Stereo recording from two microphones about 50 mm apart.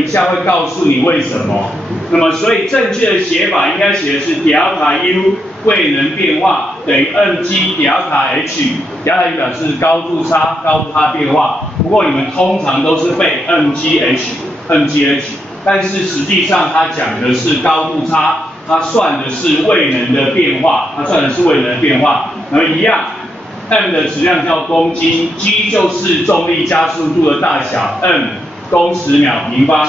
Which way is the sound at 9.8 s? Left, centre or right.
Left.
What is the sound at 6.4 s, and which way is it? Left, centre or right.
A man's voice, centre.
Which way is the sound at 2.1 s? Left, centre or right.
Centre.